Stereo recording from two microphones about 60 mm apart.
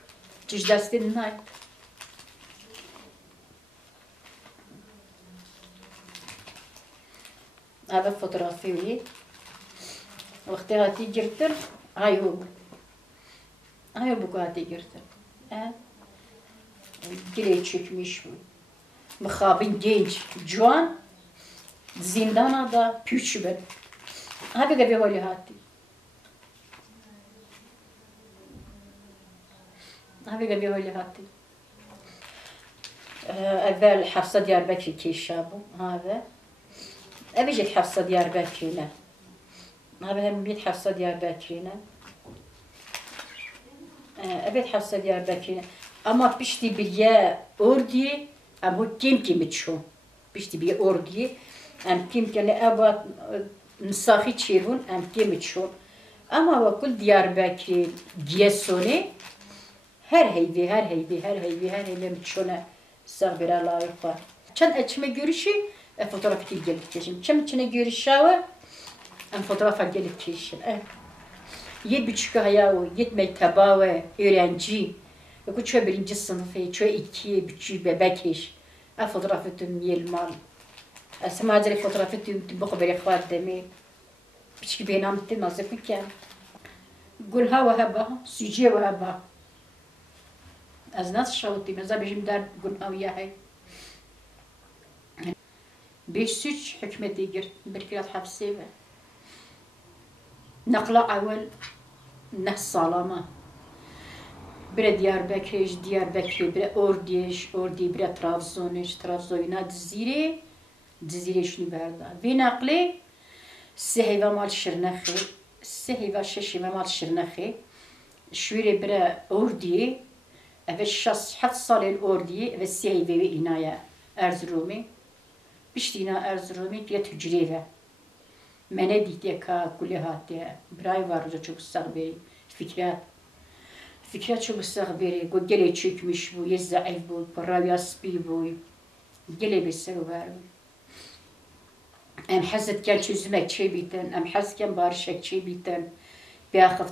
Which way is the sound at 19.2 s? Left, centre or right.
Centre.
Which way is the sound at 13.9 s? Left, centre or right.
Centre.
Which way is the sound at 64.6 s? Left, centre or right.
Centre.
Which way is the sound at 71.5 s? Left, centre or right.
Centre.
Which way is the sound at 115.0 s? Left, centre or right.
Left.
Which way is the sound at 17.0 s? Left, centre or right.
Centre.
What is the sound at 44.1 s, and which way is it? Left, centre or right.
Speech, centre.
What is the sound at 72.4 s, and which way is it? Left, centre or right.
Speech, centre.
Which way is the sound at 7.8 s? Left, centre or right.
Centre.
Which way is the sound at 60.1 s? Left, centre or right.
Centre.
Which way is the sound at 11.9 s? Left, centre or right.
Centre.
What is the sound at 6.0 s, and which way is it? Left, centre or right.
Typing, centre.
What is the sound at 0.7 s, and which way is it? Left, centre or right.
Speech, centre.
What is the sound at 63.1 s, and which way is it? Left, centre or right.
Speech, centre.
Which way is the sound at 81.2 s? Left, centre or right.
Centre.